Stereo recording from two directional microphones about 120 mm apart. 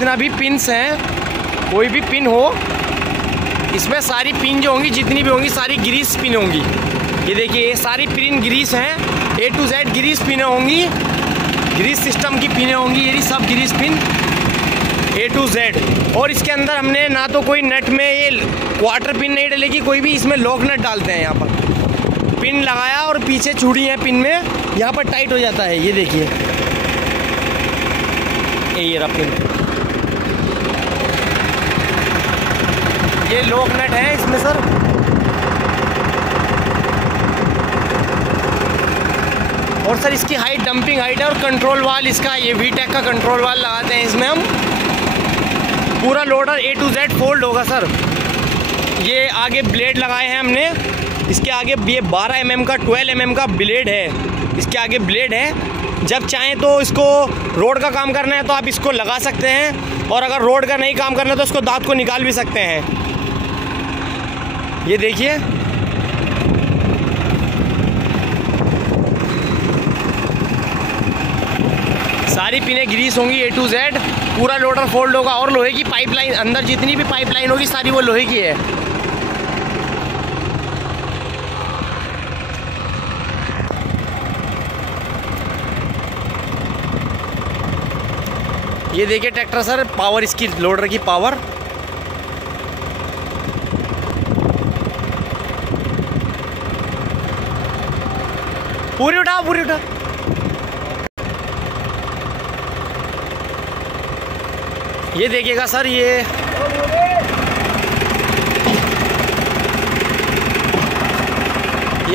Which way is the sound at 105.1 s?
Centre (ahead or behind).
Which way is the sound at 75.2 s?
10° left (ahead or behind).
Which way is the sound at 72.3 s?
Centre (ahead or behind).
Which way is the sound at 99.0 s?
Centre (ahead or behind).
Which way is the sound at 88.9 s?
Centre (ahead or behind).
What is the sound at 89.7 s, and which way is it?
Speech, centre (ahead or behind).